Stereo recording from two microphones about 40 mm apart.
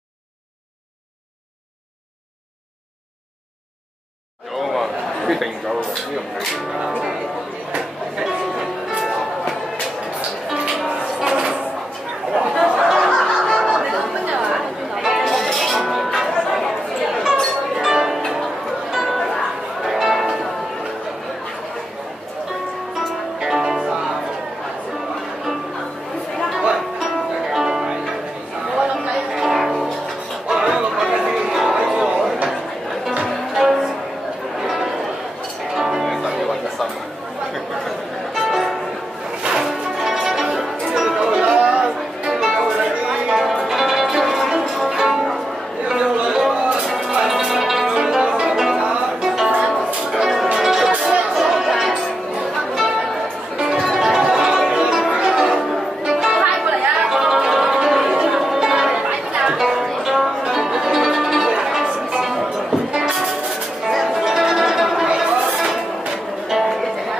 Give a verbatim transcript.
有啊嘛，決定咗呢個唔係。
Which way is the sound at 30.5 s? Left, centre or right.
Right.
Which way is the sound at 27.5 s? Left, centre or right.
Centre.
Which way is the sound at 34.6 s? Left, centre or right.
Centre.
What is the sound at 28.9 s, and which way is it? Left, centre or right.
Music, centre.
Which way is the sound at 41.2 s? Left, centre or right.
Right.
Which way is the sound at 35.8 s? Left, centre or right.
Centre.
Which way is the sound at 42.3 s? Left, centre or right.
Centre.